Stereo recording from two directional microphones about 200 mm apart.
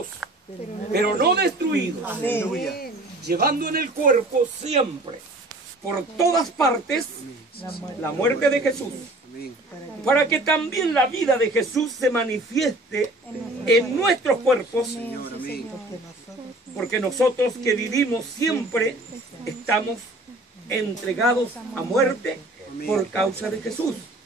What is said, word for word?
pero no destruidos, aleluya, llevando en el cuerpo siempre, por todas partes, la muerte de Jesús, para que también la vida de Jesús se manifieste en nuestros cuerpos, porque nosotros que vivimos siempre estamos entregados a muerte por causa de Jesús.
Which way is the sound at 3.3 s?
50° right (ahead or behind).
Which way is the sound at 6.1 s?
15° left (ahead or behind).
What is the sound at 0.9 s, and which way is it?
A man's voice, 55° right (ahead or behind).